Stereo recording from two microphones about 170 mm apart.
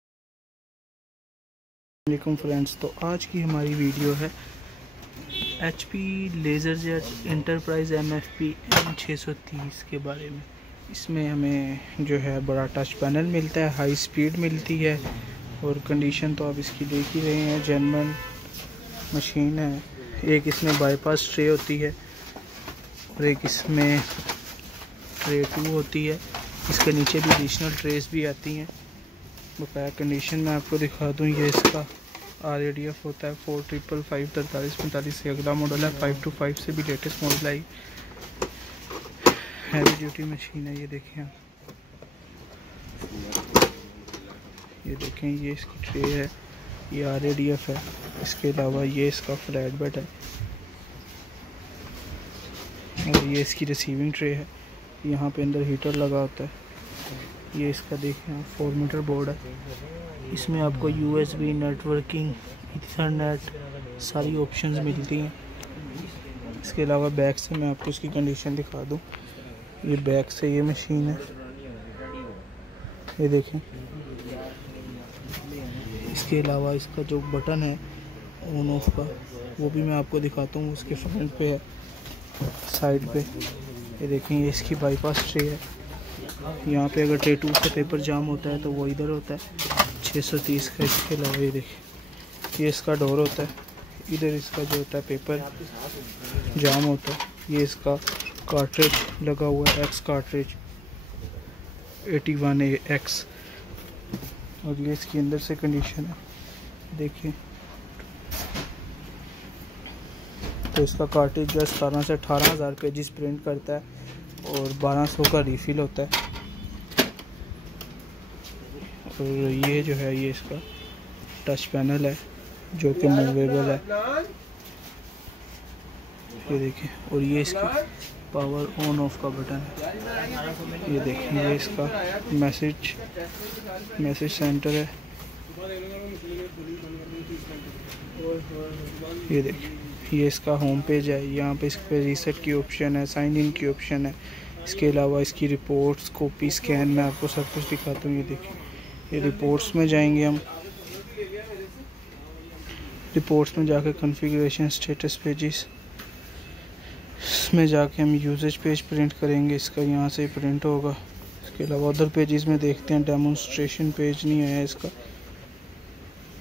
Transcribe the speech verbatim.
वालेकुम फ्रेंड्स, तो आज की हमारी वीडियो है H P लेज़रजेट enterprise M F P M छः सौ तीस के बारे में। इसमें हमें जो है बड़ा टच पैनल मिलता है, हाई स्पीड मिलती है और कंडीशन तो आप इसकी देख ही रहे हैं, जेन्युइन मशीन है। एक इसमें बाईपास ट्रे होती है और एक इसमें ट्रे टू होती है। इसके नीचे भी एडिशनल ट्रेस भी आती हैं। बकाया कंडीशन में आपको दिखा दूँ, ये इसका आर ए डी एफ होता है फोर ट्रिपल फाइव तरतालीस पैंतालीस से अगला मॉडल है। फाइव टू फाइव से भी latest model I, heavy duty machine है। ये देखें आप, ये देखें ये इसकी ट्रे है, ये आर ए डी एफ है। इसके अलावा ये इसका फ्लैट बेड है और ये इसकी रिसीविंग ट्रे है। यहाँ पे अंदर हीटर लगा होता है। ये इसका देखें आप, फोर मीटर बोर्ड है। इसमें आपको U S B, networking, Ethernet सारी ऑप्शंस मिलती हैं। इसके अलावा बैक से मैं आपको इसकी कंडीशन दिखा दूं। ये बैक से ये मशीन है, ये देखें। इसके अलावा इसका जो बटन है ऑन ऑफ का, वो भी मैं आपको दिखाता हूँ। उसके फ्रंट पे है, साइड पे ये देखें, ये इसकी बाईपास ट्रे है। यहाँ पे अगर ट्रे टू से पेपर जाम होता है तो वो इधर होता है छः सौ तीस का। इसके अलावा ये देखिए, ये इसका डोर होता है। इधर इसका जो होता है पेपर जाम होता है। ये इसका कार्ट्रिज लगा हुआ है, एक्स कार्ट्रिज एटी वन ए एक्स। और ये इसकी अंदर से कंडीशन है, देखिए। तो इसका कार्ट्रिज जो सतारह से अठारह हज़ार पेजेस प्रिंट करता है और बारह सौ का रीफिल होता है। और ये जो है, ये इसका टच पैनल है जो कि मूवेबल है, ये देखें। और ये इसकी पावर ऑन ऑफ का बटन है, ये देखें। ये इसका मैसेज मैसेज सेंटर है, ये देखें। ये इसका होम पेज है। यहाँ पे इस पर रीसेट की ऑप्शन है, साइन इन की ऑप्शन है। इसके अलावा इसकी रिपोर्ट्स, कॉपी, स्कैन में आपको सब कुछ दिखाता हूँ। ये देखिए, ये रिपोर्ट्स में जाएंगे हम। रिपोर्ट्स में जाकर कॉन्फ़िगरेशन, स्टेटस पेजेस में जाके हम यूजेज पेज प्रिंट करेंगे। इसका यहाँ से प्रिंट होगा। इसके अलावा अदर पेजेस में देखते हैं, डेमोन्स्ट्रेशन पेज नहीं आया इसका।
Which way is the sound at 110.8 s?
20° left (ahead or behind).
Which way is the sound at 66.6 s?
15° right (ahead or behind).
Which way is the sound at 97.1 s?
5° left (ahead or behind).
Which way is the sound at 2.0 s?
15° right (ahead or behind).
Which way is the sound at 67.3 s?
35° right (ahead or behind).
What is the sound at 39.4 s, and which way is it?
Speech, 5° left (ahead or behind).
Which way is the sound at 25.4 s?
5° right (ahead or behind).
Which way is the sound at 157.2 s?
Centre (ahead or behind).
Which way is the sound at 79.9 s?
55° left (ahead or behind).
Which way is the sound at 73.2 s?
25° right (ahead or behind).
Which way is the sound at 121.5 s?
Centre (ahead or behind).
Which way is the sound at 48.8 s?
5° left (ahead or behind).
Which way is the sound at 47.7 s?
10° left (ahead or behind).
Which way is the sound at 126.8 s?
Centre (ahead or behind).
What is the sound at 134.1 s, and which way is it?
Speech, 5° right (ahead or behind).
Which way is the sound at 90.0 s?
Centre (ahead or behind).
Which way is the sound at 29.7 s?
5° right (ahead or behind).